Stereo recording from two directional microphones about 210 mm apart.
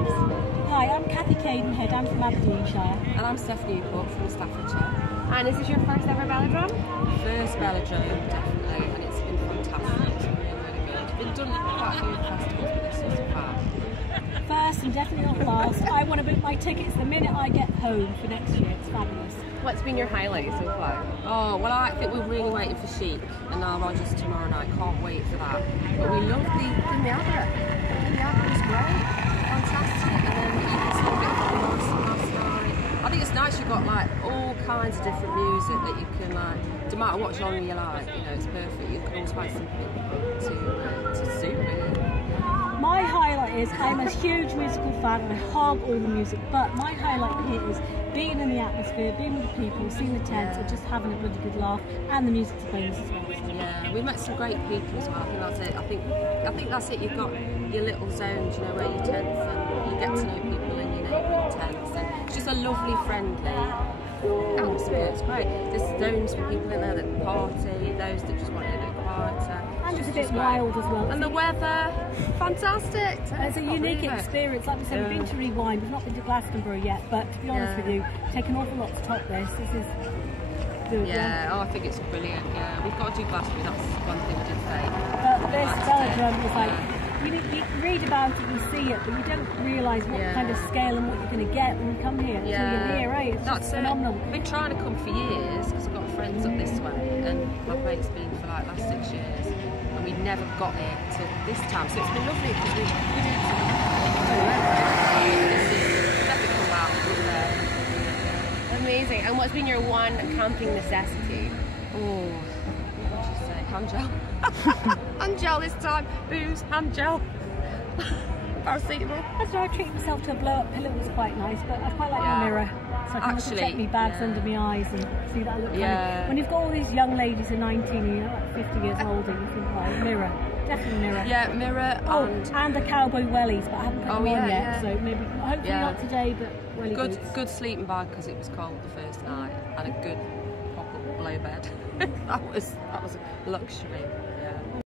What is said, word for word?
Hi, I'm Cathy Cadenhead, I'm from Aberdeenshire. And I'm Steph Newport from Staffordshire. And is this your first ever velodrome? First velodrome, definitely, and it's been fantastic. It's really, really good. It's been done quite a few festivals, but this is far. First and definitely not last. I want to book my tickets the minute I get home for next year. It's fabulous. What's been your highlight so far? Oh, well, I think we're really waiting for Chic and Nile Rodgers tomorrow night. Can't wait for that. But we love the Niagara. The Niagara is great. Fantastic. And then you can see a bit of a lost story. I think it's nice you've got like all kinds of different music that you can like, no matter what genre you like, you know, it's perfect. You can always find something to, uh, to suit really. My highlight is I'm a huge musical fan and I hog all the music, but my highlight here is being in the atmosphere, being with the people, seeing the tents and just having a bloody good laugh, and the music's famous as well. So. Yeah, we met some great people as well. I think that's it. I think I think that's it. You've got your little zones, you know, where you tents and you get to know people in your neighbourhood tents, and it's just a lovely, friendly atmosphere. It's great. There's zones for people in there that party, those that just want it a bit quieter. And it's, it's a bit wild as well. And the weather, fantastic. It's a unique experience. Like we said, we've been to Rewind, we've not been to Glastonbury yet, but to be honest yeah. with you, take an awful lot to top this. This is good. Yeah, yeah. Oh, I think it's brilliant. Yeah, we've got to do Glastonbury, that's one thing we did say. But this velodrome is like, you, you read about it, you see it, but you don't realise what yeah. kind of scale and what you're going to get when you come here until yeah. you're here, right? It's that's just phenomenal. It. I've been trying to come for years because I've got friends up this way, and my mate's been for like last six years. And we never got it till this time, so it's been lovely because we, we did some definitely come out with uh, amazing. And what's been your one camping necessity? Oh, what did you say? Hand gel. Hand gel this time. Booze, hand gel. Paracetamol. That's why I treated myself to a blow up pillow. It was quite nice, but I quite like yeah. the mirror. So I can Actually, check me bags yeah. under my eyes and see that I look yeah. funny. When you've got all these young ladies who are nineteen and you're like fifty years older, you think, right, mirror. Definitely mirror. Yeah, mirror oh, and... and the cowboy wellies, but I haven't put oh, them yeah, on yet, yeah. so maybe, hopefully yeah. not today, but welly good, boots. Good sleeping bag because it was cold the first night, and a good proper blow bed. that was that was a luxury. Yeah.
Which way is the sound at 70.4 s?
5° left (ahead or behind).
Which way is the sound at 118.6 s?
5° left (ahead or behind).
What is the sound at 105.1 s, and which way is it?
Vehicle, 30° right (ahead or behind).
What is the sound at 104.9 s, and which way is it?
Vehicle, 15° right (ahead or behind).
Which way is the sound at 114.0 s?
Centre (ahead or behind).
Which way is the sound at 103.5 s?
20° left (ahead or behind).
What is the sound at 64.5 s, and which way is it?
Speech, 15° left (ahead or behind).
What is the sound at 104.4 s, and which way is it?
Vehicle, 5° left (ahead or behind).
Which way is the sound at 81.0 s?
5° left (ahead or behind).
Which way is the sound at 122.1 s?
5° left (ahead or behind).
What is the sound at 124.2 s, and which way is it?
A woman's voice, 10° left (ahead or behind).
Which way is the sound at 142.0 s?
Centre (ahead or behind).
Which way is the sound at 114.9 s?
Centre (ahead or behind).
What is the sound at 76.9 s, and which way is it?
Speech, 10° left (ahead or behind).